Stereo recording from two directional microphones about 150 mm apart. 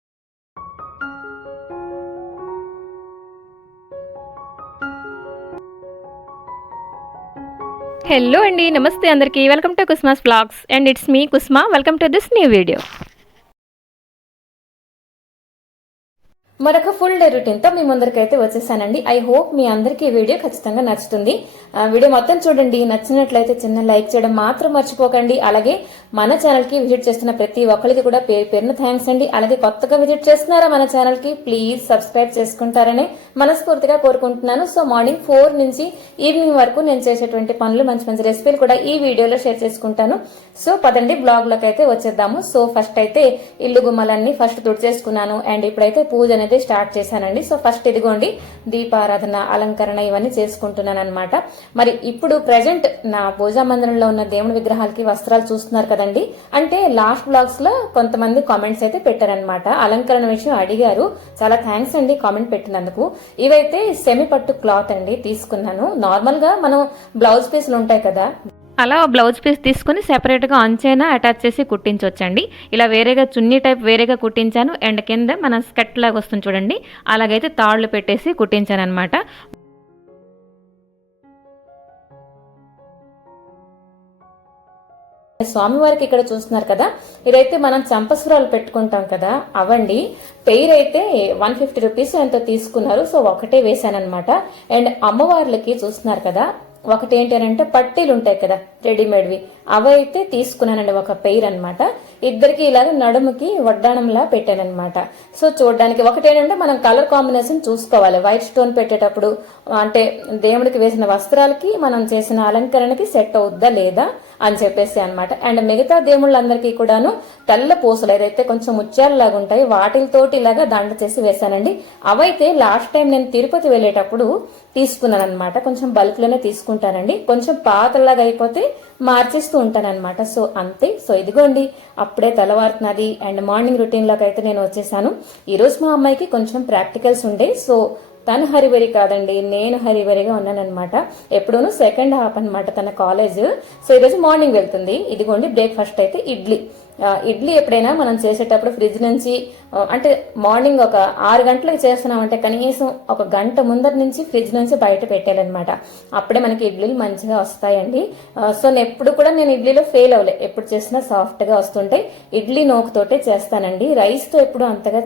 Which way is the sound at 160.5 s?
30° left (ahead or behind).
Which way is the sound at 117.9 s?
35° left (ahead or behind).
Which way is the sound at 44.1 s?
25° left (ahead or behind).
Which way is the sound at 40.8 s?
25° left (ahead or behind).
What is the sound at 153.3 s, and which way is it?
Speech, 35° left (ahead or behind).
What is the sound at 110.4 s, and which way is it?
A woman's voice, 35° left (ahead or behind).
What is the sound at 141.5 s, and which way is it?
Speech, 35° left (ahead or behind).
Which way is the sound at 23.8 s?
40° left (ahead or behind).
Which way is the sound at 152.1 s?
25° left (ahead or behind).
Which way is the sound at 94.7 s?
35° left (ahead or behind).